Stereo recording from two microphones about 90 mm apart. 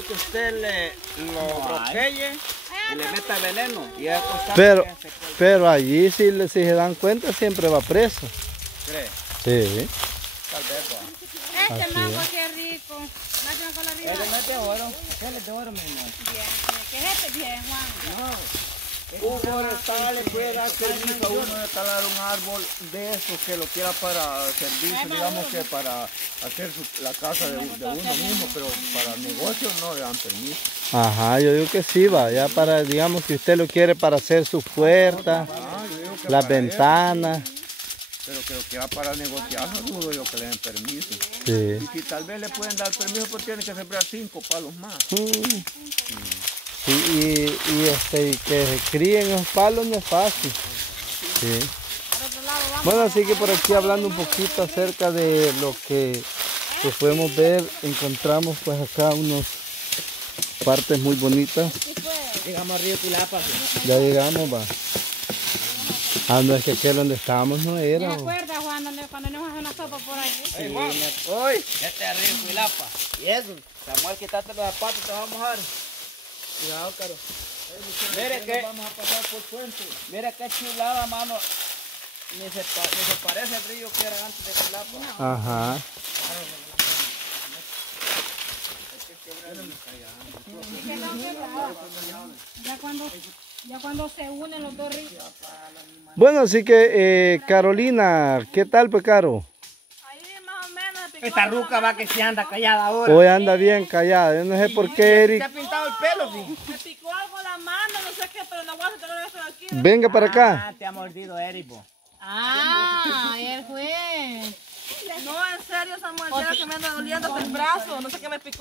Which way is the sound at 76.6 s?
50° left (ahead or behind).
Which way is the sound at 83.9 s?
40° left (ahead or behind).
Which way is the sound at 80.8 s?
15° right (ahead or behind).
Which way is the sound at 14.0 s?
70° right (ahead or behind).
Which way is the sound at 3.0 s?
20° right (ahead or behind).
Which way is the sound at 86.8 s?
35° left (ahead or behind).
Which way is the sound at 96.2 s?
15° right (ahead or behind).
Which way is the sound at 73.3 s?
40° right (ahead or behind).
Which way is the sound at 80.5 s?
5° right (ahead or behind).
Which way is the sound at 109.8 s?
45° right (ahead or behind).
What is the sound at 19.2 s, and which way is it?
Speech, 80° left.